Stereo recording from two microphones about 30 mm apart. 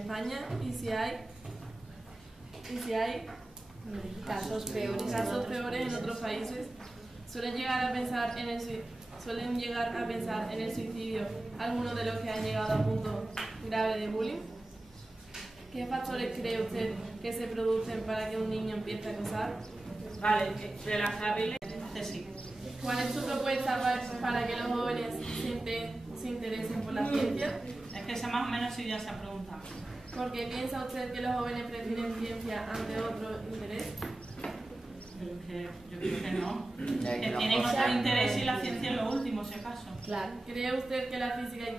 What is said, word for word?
España, y si hay, y si hay casos peores, casos peores en otros países, suelen llegar a pensar en el suelen llegar a pensar en el suicidio algunos de los que han llegado a punto grave de bullying. ¿Qué factores cree usted que se producen para que un niño empiece a acosar? Vale, relajarle, sí. ¿Cuál es su propuesta para que los jóvenes se interesen por la ciencia? Es que esa más o menos sí ya se ha preguntado. ¿Por qué piensa usted que los jóvenes prefieren ciencia ante otro interés? Que yo creo que no. Que tienen otro interés y la ciencia es lo último, si acaso. Claro. ¿Cree usted que la física y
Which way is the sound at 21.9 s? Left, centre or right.
Centre.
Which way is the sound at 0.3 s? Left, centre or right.
Centre.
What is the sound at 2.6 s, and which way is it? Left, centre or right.
A woman's voice, centre.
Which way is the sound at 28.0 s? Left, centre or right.
Centre.